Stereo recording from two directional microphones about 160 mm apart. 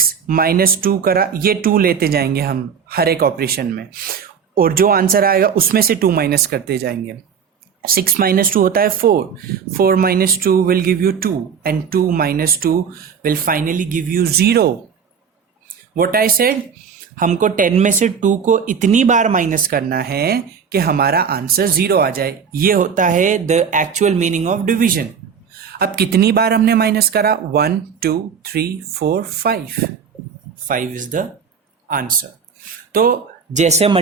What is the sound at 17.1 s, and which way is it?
Speech, 55° right (ahead or behind).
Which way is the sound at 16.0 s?
65° right (ahead or behind).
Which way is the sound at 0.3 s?
70° right (ahead or behind).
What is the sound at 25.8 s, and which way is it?
Speech, 80° right.